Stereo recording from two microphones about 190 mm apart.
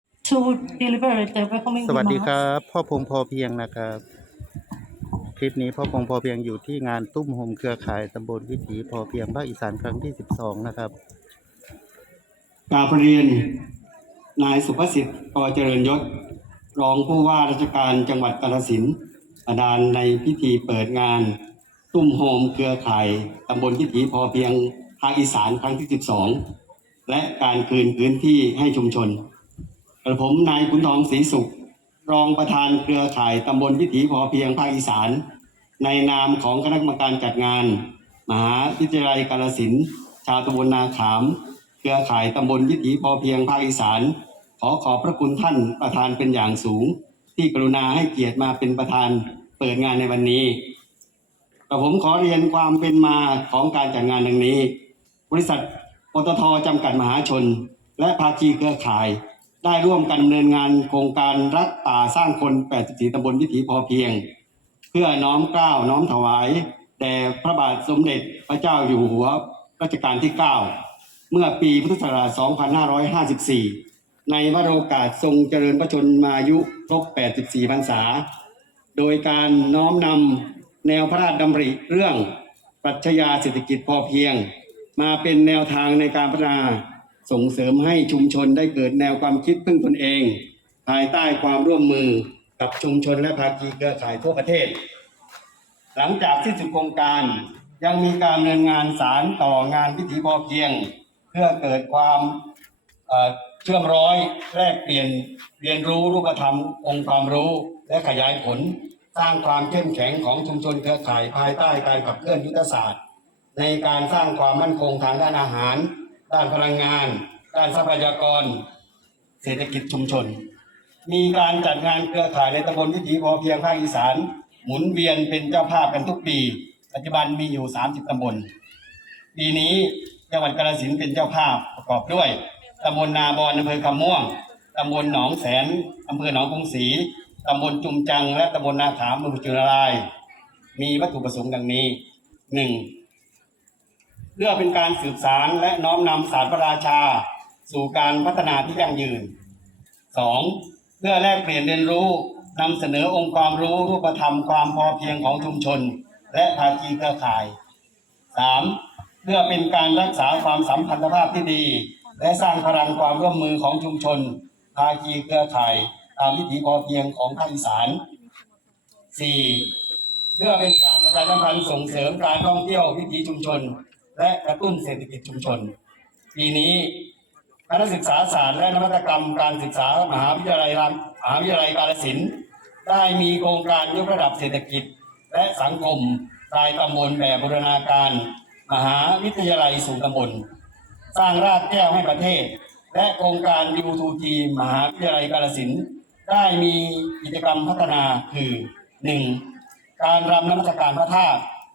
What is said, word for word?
to deliver the welcoming สวัสดีครับพ่อพงษ์พอเพียงนะครับคลิปนี้พ่อพงษ์พอเพียงอยู่ที่งานตุ้มโฮมเครือข่ายตำบลวิถีพอเพียงภาคอีสานครั้งที่สิบสองนะครับกราบเรียนนายสุภสิทธิ์กเจริญยศรองผู้ว่าราชการจังหวัดกาฬสินธุ์ประธานในพิธีเปิดงานตุ้มโฮมเครือข่ายตำบลวิถีพอเพียงภาคอีสานครั้งที่สิบสองและการคืนพื้นที่ให้ชุมชนกระผมนายขุนทองศรีสุขรองประธานเครือข่ายตำบลวิถีพอเพียงภาคอีสานในนามของคณะกรรมการจัดงานมหาวิทยาลัยกาฬสินธุ์ชาวตำบลนาขามเครือข่ายตำบลวิถีพอเพียงภาคอีสานขอขอบพระคุณท่านประธานเป็นอย่างสูงที่กรุณาให้เกียรติมาเป็นประธานเปิดงานในวันนี้กระผมขอเรียนความเป็นมาของการจัดงานดังนี้บริษัทปตท.จำกัดมหาชนและภาคีเครือข่ายได้ร่วมกันดำเนินงานโครงการรักป่าสร้างคนแปดสิบสี่ตำบลวิถีพอเพียงเพื่อน้อมเกล้าน้อมถวายแด่พระบาทสมเด็จพระเจ้าอยู่หัวรัชกาลที่เก้าเมื่อปีพุทธศักราชสองพันห้าร้อยห้าสิบสี่ในวโรกาสทรงเจริญพระชนมายุครบแปดสิบสี่พรรษาโดยการน้อมนำแนวพระราชดำริเรื่องปรัชญาเศรษฐกิจพอเพียงมาเป็นแนวทางในการพัฒนาส่งเสริมให้ชุมชนได้เกิดแนวความคิดพึ่งตนเองภายใต้ความร่วมมือกับชุมชนและภาคีเครือข่ายทั่วประเทศหลังจากที่สิ้นสุดโครงการยังมีการดำเนินงานสานต่องานวิถีพอเพียงเพื่อเกิดความเชื่อมร้อยแลกเปลี่ยนเรียนรู้รูปธรรมองค์ความรู้และขยายผลสร้างความเข้มแข็งของชุมชนเครือข่ายภายใต้การขับเคลื่อนยุทธศาสตร์ในการสร้างความมั่นคงทางด้านอาหารด้านพลังงานด้านทรัพยากรเศรษฐกิจชุมชนมีการจัดงานเครือข่ายในตำบลวิถีพอเพียงภาคอีสานหมุนเวียนเป็นเจ้าภาพกันทุกปีปัจจุบันมีอยู่สามสิบตำบลปีนี้จังหวัดกาฬสินธุ์เป็นเจ้าภาพประกอบด้วยตำบลนาบอนอำเภอคำม่วงตำบลหนองแสนอำเภอหนองกรุงศรีตำบลจุมจังและตำบลนาขามอำเภอจุฬาลายมีวัตถุประสงค์ดังนี้ หนึ่งเพื่อเป็นการสืบสานและน้อมนำศาสตร์พระราชาสู่การพัฒนาที่ยั่งยืน สอง เพื่อแลกเปลี่ยนเรียนรู้นำเสนอองค์ความรู้รูปธรรมความพอเพียงของชุมชนและภาคีเครือข่าย สาม เพื่อเป็นการรักษาความสัมพันธภาพที่ดีและสร้างพลังความร่วมมือของชุมชนภาคีเครือข่ายตามวิถีพอเพียงของภาคอีสาน สี่ เพื่อเป็นการประชาสัมพันธ์ส่งเสริมการท่องเที่ยววิถีชุมชนและกระตุ้นเศรษฐกิจชุมชนปีนี้คณะศึกษาศาสตร์และนวัตกรรมการศึกษามหาวิทยาลัยมหาวิทยาลัยกาฬสินธุ์ได้มีโครงการยกระดับเศรษฐกิจและสังคมรายตำบลแบบบูรณาการมหาวิทยาลัยสู่ตำบลสร้างรากแก้วให้ประเทศและโครงการ ยู ทู ที มหาวิทยาลัยกาฬสินธุ์ได้มีกิจกรรมพัฒนาคือ หนึ่ง การรำนมัสการพระธาตุ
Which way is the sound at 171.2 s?
40° right (ahead or behind).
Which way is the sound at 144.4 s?
10° left (ahead or behind).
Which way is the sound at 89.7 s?
55° right (ahead or behind).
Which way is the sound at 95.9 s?
65° right (ahead or behind).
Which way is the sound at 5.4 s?
Centre (ahead or behind).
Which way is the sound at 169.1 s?
45° right (ahead or behind).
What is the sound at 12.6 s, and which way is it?
A man's voice, 35° right (ahead or behind).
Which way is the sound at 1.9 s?
Centre (ahead or behind).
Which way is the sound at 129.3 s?
5° left (ahead or behind).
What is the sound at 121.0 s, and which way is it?
A man's voice, 35° right (ahead or behind).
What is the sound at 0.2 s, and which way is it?
A woman's voice, 35° right (ahead or behind).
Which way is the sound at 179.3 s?
50° right (ahead or behind).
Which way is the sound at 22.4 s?
35° right (ahead or behind).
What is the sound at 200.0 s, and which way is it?
A man's voice, 45° right (ahead or behind).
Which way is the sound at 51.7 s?
35° right (ahead or behind).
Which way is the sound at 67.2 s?
35° right (ahead or behind).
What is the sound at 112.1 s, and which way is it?
A man's voice, 60° right (ahead or behind).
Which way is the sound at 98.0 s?
35° right (ahead or behind).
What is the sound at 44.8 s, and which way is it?
A man's voice, 35° right (ahead or behind).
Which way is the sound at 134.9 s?
Centre (ahead or behind).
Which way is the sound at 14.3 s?
35° right (ahead or behind).